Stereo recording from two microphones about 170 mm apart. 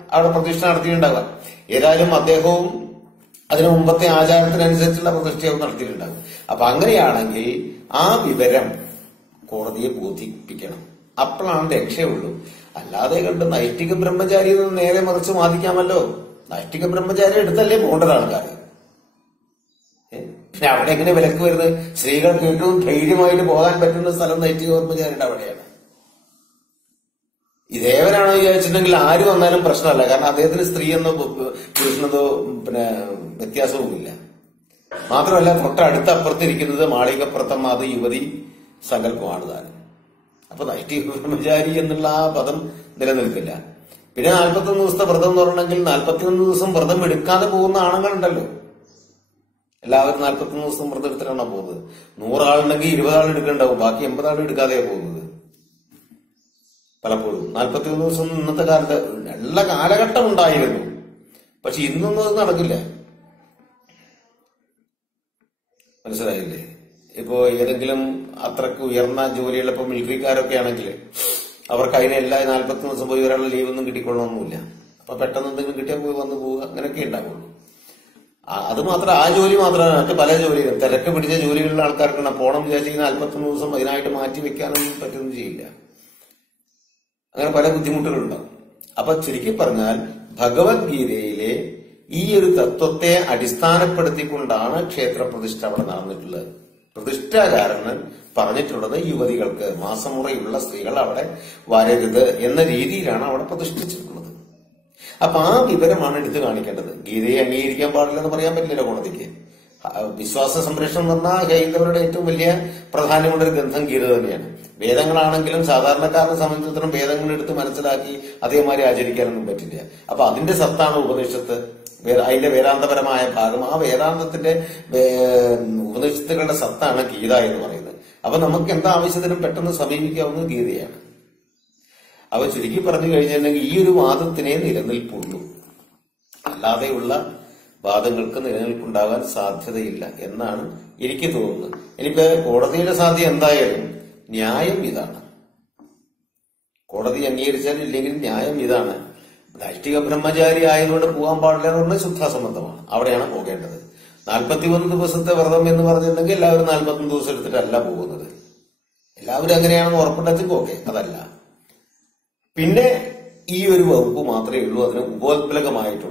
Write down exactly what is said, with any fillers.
അവിടെ പ്രതിഷ്ഠ നടത്തിയിട്ടുണ്ടാവുക. ഏതായാലും അദ്ദേഹവും അതിനു മുമ്പത്തെ ആചാരത്തിനനുസരിച്ചുള്ള പ്രതിഷ്ഠയൊക്കെ നടത്തിയിട്ടുണ്ടാകും. അപ്പൊ അങ്ങനെയാണെങ്കിൽ ആ വിവരം കോടതിയെ ബോധിപ്പിക്കണം. അപ്പോഴാണ് രക്ഷയുള്ളൂ. അല്ലാതെ കണ്ട് നൈഷ്ഠിക ബ്രഹ്മചാരി നേരെ മറിച്ച് വാദിക്കാമല്ലോ. നൈഷ്ഠിക ബ്രഹ്മചാരി എടുത്തല്ലേ പോകേണ്ടത് ആൾക്കാർ. പിന്നെ അവിടെ എങ്ങനെ വിലക്ക് വരുന്നത്? സ്ത്രീകൾക്ക് ഏറ്റവും ധൈര്യമായിട്ട് പോകാൻ പറ്റുന്ന സ്ഥലം നൈഷ്ഠിക ബ്രഹ്മചാരിയുടെ അവിടെയാണ്. ഇതേവരാണോ വിചാരിച്ചിട്ടുണ്ടെങ്കിൽ ആര് വന്നാലും പ്രശ്നമല്ല. കാരണം അദ്ദേഹത്തിന് സ്ത്രീ എന്നോ പുരുഷനെന്നോ പിന്നെ വ്യത്യാസവുമില്ല. മാത്രമല്ല തൊട്ടടുത്ത അപ്പുറത്തിരിക്കുന്നത് മാളികപ്പുറത്തമ്മ, അത് യുവതി സങ്കല്പമാണ് താനും. അപ്പൊ നൈഷ്ഠിക ബ്രഹ്മചാരി എന്നുള്ള ആ പദം നിലനിൽക്കില്ല. പിന്നെ നാൽപ്പത്തൊന്ന് ദിവസത്തെ വ്രതം എന്ന് പറഞ്ഞെങ്കിൽ നാൽപ്പത്തിയൊന്ന് ദിവസം വ്രതം എടുക്കാതെ പോകുന്ന ആണുങ്ങളുണ്ടല്ലോ. എല്ലാവരും നാൽപ്പത്തൊന്ന് ദിവസം വ്രതം എടുത്തിട്ടാണോ പോകുന്നത്? നൂറാളുണ്ടെങ്കിൽ ഇരുപതാൾ എടുക്കണ്ടാവും, ബാക്കി എൺപതാൾ എടുക്കാതെയാണ് പോകുന്നത്. പലപ്പോഴും നാൽപ്പത്തിയൊന്ന് ദിവസം ഇന്നത്തെ കാലത്ത് നല്ല കാലഘട്ടം ഉണ്ടായിരുന്നു. പക്ഷെ ഇന്നൊന്നും അത് നടക്കില്ല. മനസ്സിലായില്ലേ? ഇപ്പോ ഏതെങ്കിലും അത്രക്ക് ഉയർന്ന ജോലിയുള്ള ഇപ്പൊ മിലിറ്ററിക്കാരൊക്കെ ആണെങ്കിൽ അവർക്ക് അതിനെ എല്ലാ നാൽപ്പത്തി ദിവസം പോയി ഒരാളുടെ ലീവൊന്നും കിട്ടിക്കൊള്ളണമെന്നില്ല. അപ്പൊ പെട്ടെന്ന് എന്തെങ്കിലും കിട്ടിയാൽ പോയി വന്ന് പോവുക, അങ്ങനെയൊക്കെ ഉണ്ടാവുള്ളൂ. അത് മാത്രം ആ ജോലി മാത്രമല്ല, മറ്റു പല ജോലികളും തിരക്ക് പിടിച്ച ജോലികളിലുള്ള ആൾക്കാർക്കാണ് പോണം വിചാരിച്ചിരിക്കുന്ന നാൽപ്പത്തൊന്ന് ദിവസം അതിനായിട്ട് മാറ്റി വെക്കാനൊന്നും പറ്റുന്നും ചെയ്യില്ല. അങ്ങനെ പല ബുദ്ധിമുട്ടുകളുണ്ടാവും. അപ്പൊ ചുരുക്കി പറഞ്ഞാൽ ഭഗവത്ഗീതയിലെ ഈ ഒരു തത്വത്തെ അടിസ്ഥാനപ്പെടുത്തിക്കൊണ്ടാണ് ക്ഷേത്രപ്രതിഷ്ഠ അവിടെ നടന്നിട്ടുള്ളത്. പ്രതിഷ്ഠാകാരന് പറഞ്ഞിട്ടുള്ളത് യുവതികൾക്ക്, മാസമുറയുള്ള സ്ത്രീകൾ അവിടെ വരരുത് എന്ന രീതിയിലാണ് അവിടെ പ്രതിഷ്ഠിച്ചിട്ടുള്ളത്. അപ്പൊ ആ വിവരമാണ് എടുത്തു കാണിക്കേണ്ടത്. ഗീതയെ അംഗീകരിക്കാൻ പാടില്ലെന്ന് പറയാൻ പറ്റില്ലല്ലോ കോടതിക്ക്. വിശ്വാസ സംരക്ഷണം എന്ന് പറഞ്ഞാൽ ഹൈന്ദവരുടെ ഏറ്റവും വലിയ പ്രധാനമുള്ള ഒരു ഗ്രന്ഥം ഗീത തന്നെയാണ്. വേദങ്ങളാണെങ്കിലും സാധാരണക്കാരനെ സംബന്ധിച്ചിടത്തോളം വേദങ്ങൾ എടുത്ത് മനസ്സിലാക്കി അതേമാതിരി ആചരിക്കാനൊന്നും പറ്റില്ല. അപ്പൊ അതിന്റെ സത്താണ് ഉപനിഷത്ത്, അതിന്റെ വേദാന്തപരമായ ഭാഗം. ആ വേദാന്തത്തിന്റെ ഉപനിഷത്തുകളുടെ സത്താണ് ഗീത എന്ന് പറയുന്നത്. അപ്പൊ നമുക്ക് എന്താ ആവശ്യത്തിനും പെട്ടെന്ന് സമീപിക്കാവുന്നത് ഗീതയാണ്. അവ ചുരുക്കി പറഞ്ഞു കഴിഞ്ഞിട്ടുണ്ടെങ്കിൽ ഈ ഒരു വാദത്തിനെ നിലനിൽപ്പുള്ളൂ, അല്ലാതെയുള്ള വാദങ്ങൾക്ക് നിലനിൽപ്പുണ്ടാകാൻ സാധ്യതയില്ല എന്നാണ് എനിക്ക് തോന്നുന്നത്. എനിക്ക് കോടതിയുടെ സാധ്യത എന്തായാലും ന്യായം ഇതാണ്. കോടതി അംഗീകരിച്ചാലും ഇല്ലെങ്കിൽ ന്യായം ഇതാണ്. നൈഷ്ഠിക ബ്രഹ്മചാരി ആയതുകൊണ്ട് പോകാൻ പാടില്ല എന്ന് പറഞ്ഞാൽ ശുദ്ധാസംബന്ധമാണ്. അവിടെയാണ് പോകേണ്ടത്. നാൽപ്പത്തി ഒന്ന് ദിവസത്തെ വ്രതം എന്ന് പറഞ്ഞിട്ടുണ്ടെങ്കിൽ എല്ലാവരും നാൽപ്പത്തൊന്ന് ദിവസം എടുത്തിട്ടല്ല പോകുന്നത്. എല്ലാവരും അങ്ങനെയാണെന്ന് ഉറപ്പുണ്ടെങ്കിൽ ഓക്കെ, അതല്ല. പിന്നെ ഈ ഒരു വകുപ്പ് മാത്രമേ ഉള്ളൂ അതിന് ഉപോത്ബലകമായിട്ടുള്ളൂ.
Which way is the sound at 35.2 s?
Centre (ahead or behind).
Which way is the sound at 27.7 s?
Centre (ahead or behind).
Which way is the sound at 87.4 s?
Centre (ahead or behind).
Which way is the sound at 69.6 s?
30° left (ahead or behind).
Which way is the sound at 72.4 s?
Centre (ahead or behind).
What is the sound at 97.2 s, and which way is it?
A man's voice, centre (ahead or behind).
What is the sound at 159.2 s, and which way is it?
A man's voice, centre (ahead or behind).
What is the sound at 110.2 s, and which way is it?
A man's voice, centre (ahead or behind).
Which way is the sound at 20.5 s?
Centre (ahead or behind).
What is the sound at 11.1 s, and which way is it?
A man's voice, centre (ahead or behind).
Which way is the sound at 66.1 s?
Centre (ahead or behind).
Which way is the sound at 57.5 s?
Centre (ahead or behind).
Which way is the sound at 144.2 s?
Centre (ahead or behind).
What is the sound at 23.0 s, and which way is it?
Speech, 25° left (ahead or behind).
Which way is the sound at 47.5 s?
Centre (ahead or behind).